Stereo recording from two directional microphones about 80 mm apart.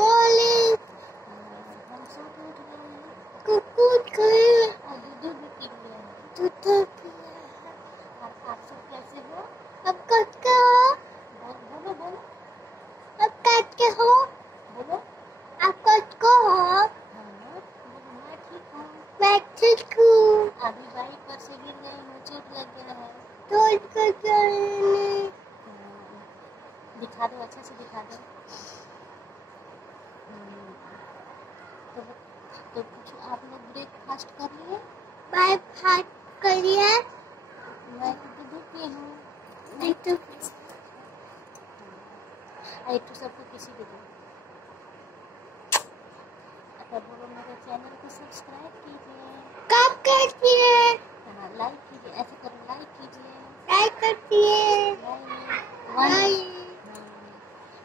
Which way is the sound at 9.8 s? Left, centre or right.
Right.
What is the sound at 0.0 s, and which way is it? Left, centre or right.
Child singing, right.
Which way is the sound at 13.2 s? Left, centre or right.
Right.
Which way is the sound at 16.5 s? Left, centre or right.
Right.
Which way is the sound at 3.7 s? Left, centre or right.
Right.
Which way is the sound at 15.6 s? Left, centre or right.
Right.